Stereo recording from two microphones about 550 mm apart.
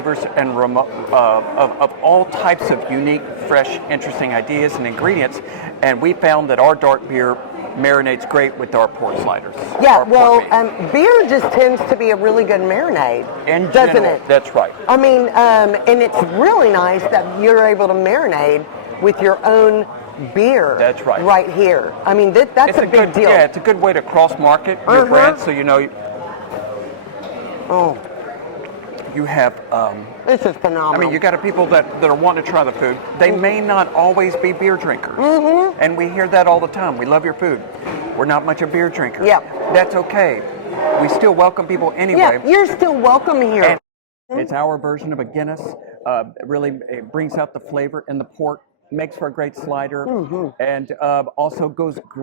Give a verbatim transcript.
and remote, uh, of, of all types of unique, fresh, interesting ideas and ingredients, and we found that our dark beer marinates great with our port sliders. Yeah, well, um, beer just tends to be a really good marinade, in doesn't general, it? That's right. I mean, um, and it's really nice that you're able to marinate with your own beer. That's right. Right here. I mean, that, that's a, a big good, deal. Yeah, it's a good way to cross-market your uh-huh. brand, so you know. Oh. You have. Um, this is phenomenal. I mean, you got people that, that are wanting to try the food. They mm-hmm. may not always be beer drinkers, mm-hmm. and we hear that all the time. We love your food. We're not much a beer drinker. Yeah, that's okay. We still welcome people anyway. Yeah, you're still welcome here. And mm-hmm. It's our version of a Guinness. Uh, it really, it brings out the flavor in the port. Makes for a great slider, mm-hmm. and uh, also goes.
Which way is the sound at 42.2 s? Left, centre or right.
Left.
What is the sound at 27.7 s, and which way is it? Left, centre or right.
Speech, left.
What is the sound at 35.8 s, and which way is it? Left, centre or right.
A man's voice, right.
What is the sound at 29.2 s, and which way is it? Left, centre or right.
Speech, right.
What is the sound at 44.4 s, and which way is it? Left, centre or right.
A man's voice, right.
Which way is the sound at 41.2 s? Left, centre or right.
Right.